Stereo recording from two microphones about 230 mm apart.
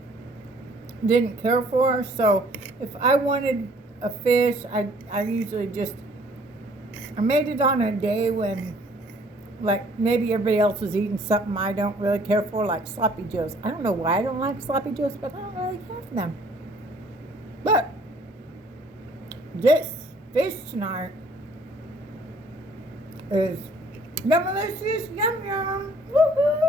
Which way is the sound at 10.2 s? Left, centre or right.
Centre.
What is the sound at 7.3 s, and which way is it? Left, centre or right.
Speech, centre.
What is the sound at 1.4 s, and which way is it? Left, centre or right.
Speech, centre.